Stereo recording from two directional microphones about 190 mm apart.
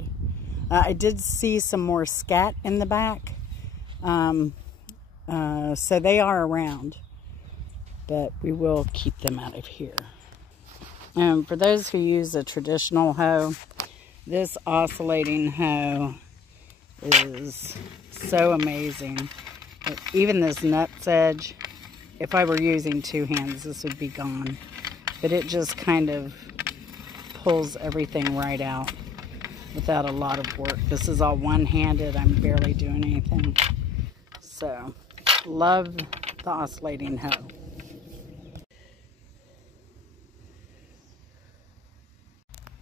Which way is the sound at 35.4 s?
25° right (ahead or behind).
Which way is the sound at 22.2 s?
15° right (ahead or behind).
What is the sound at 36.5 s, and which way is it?
Speech, 20° right (ahead or behind).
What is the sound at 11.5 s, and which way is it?
A woman's voice, 5° left (ahead or behind).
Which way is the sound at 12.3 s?
10° left (ahead or behind).